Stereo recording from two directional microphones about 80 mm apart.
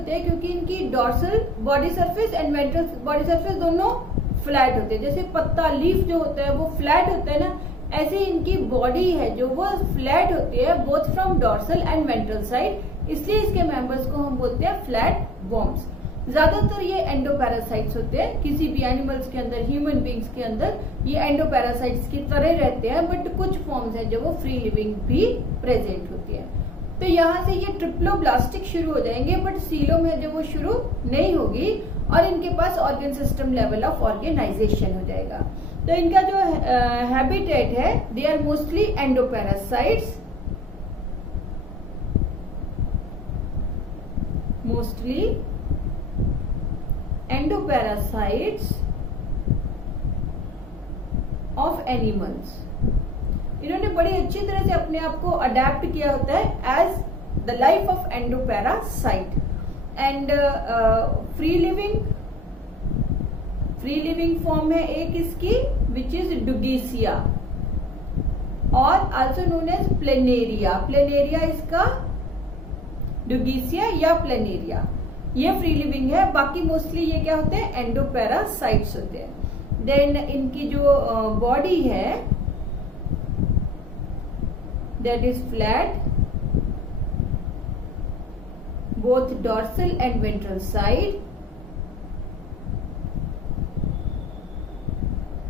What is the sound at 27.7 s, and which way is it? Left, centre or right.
A woman's voice, right.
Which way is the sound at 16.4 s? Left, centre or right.
Right.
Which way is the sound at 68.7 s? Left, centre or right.
Right.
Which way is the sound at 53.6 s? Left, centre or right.
Right.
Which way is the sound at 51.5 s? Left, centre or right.
Right.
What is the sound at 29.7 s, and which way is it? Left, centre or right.
A woman's voice, right.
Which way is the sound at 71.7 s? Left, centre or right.
Right.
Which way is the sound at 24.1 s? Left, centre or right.
Right.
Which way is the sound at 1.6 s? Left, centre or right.
Right.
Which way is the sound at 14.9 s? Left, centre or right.
Right.